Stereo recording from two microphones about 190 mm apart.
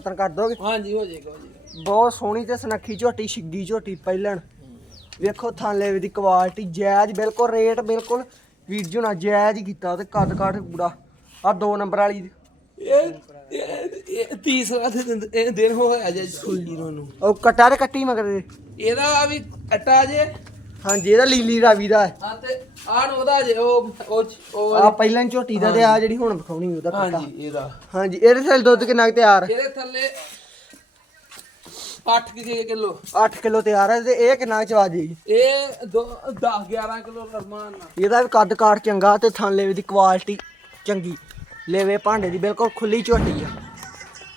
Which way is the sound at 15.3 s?
55° left (ahead or behind).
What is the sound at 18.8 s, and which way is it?
A man's voice, 40° left (ahead or behind).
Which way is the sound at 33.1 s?
5° left (ahead or behind).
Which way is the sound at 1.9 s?
10° left (ahead or behind).